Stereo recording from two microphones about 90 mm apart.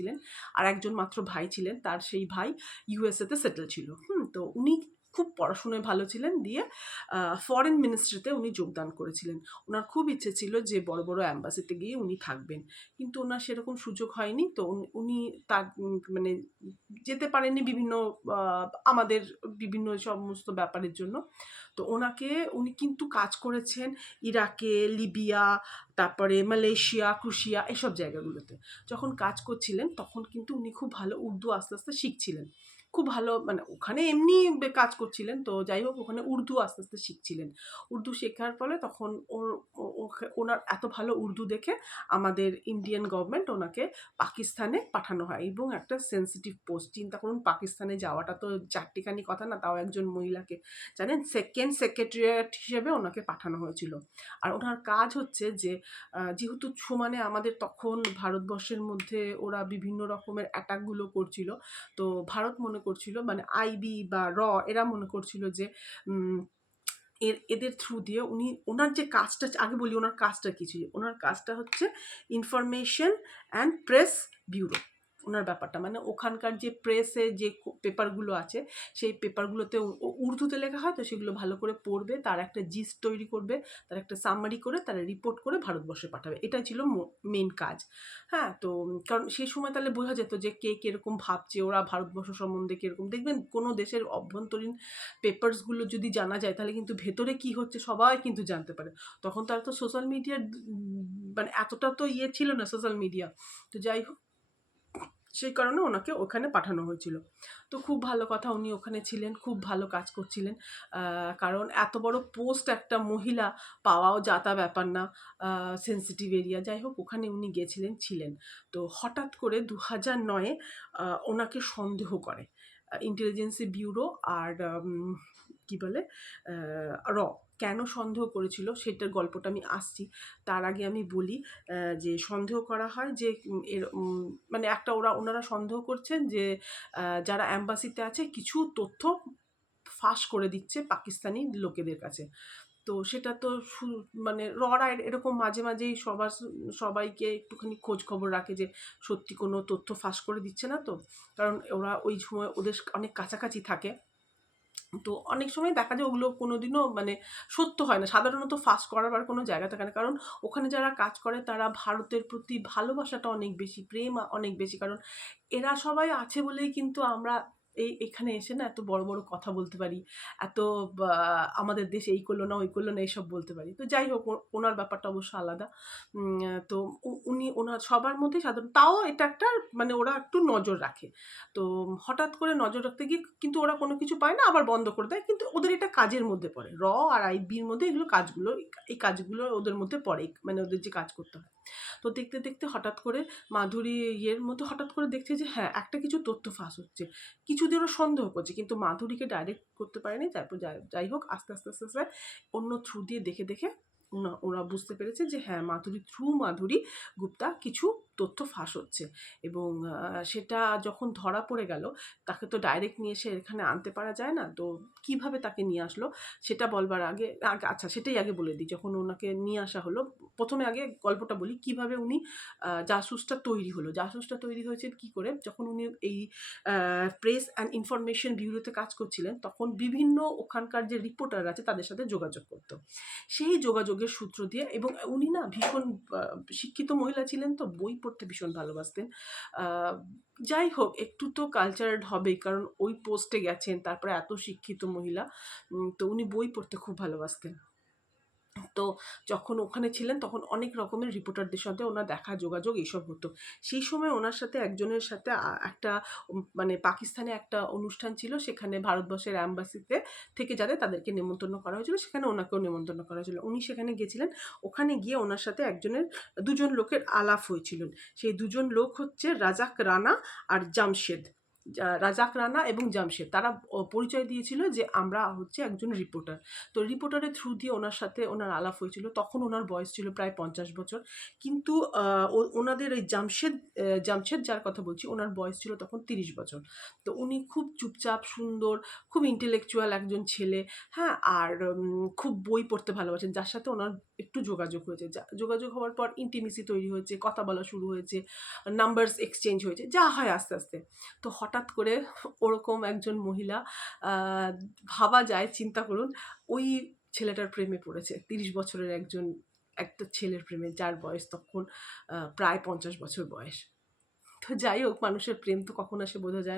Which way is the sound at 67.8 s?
15° left (ahead or behind).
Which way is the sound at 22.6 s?
10° left (ahead or behind).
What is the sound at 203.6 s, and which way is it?
Speech, 15° left (ahead or behind).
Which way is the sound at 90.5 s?
15° left (ahead or behind).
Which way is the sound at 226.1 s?
15° left (ahead or behind).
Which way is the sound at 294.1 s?
15° left (ahead or behind).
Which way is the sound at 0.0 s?
10° left (ahead or behind).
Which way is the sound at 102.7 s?
15° left (ahead or behind).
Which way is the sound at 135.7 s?
15° left (ahead or behind).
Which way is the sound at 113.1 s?
15° left (ahead or behind).